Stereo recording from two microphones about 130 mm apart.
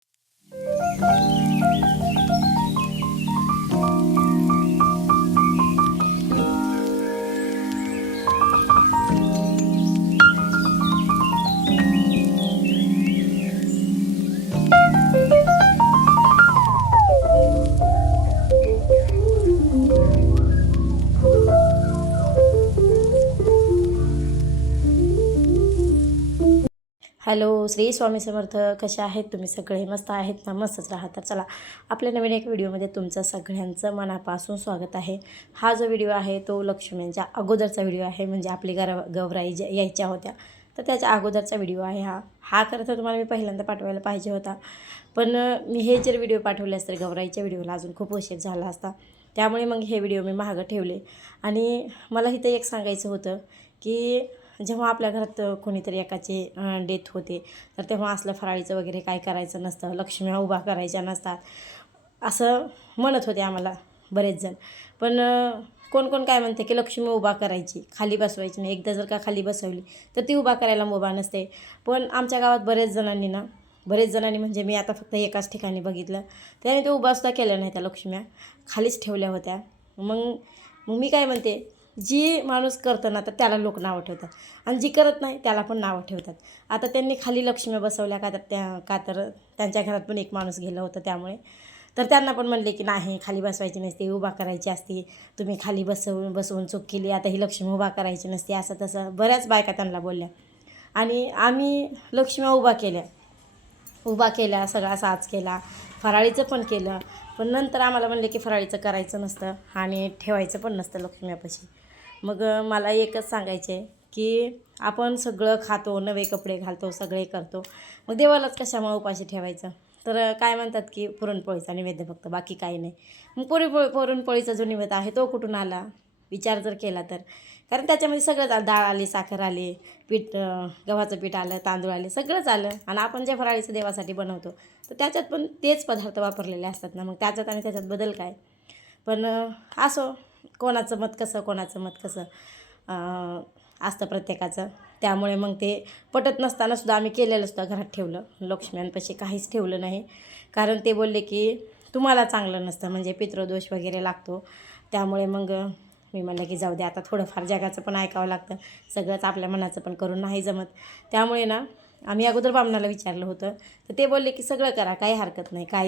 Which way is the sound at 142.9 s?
20° right (ahead or behind).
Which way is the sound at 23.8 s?
Centre (ahead or behind).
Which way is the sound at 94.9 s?
25° right (ahead or behind).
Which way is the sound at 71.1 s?
30° right (ahead or behind).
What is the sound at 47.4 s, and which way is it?
Speech, 20° right (ahead or behind).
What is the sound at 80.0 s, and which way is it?
Speech, 15° right (ahead or behind).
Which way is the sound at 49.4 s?
15° right (ahead or behind).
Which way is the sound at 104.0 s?
30° right (ahead or behind).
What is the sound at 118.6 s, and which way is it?
A woman's voice, 25° right (ahead or behind).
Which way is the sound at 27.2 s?
25° right (ahead or behind).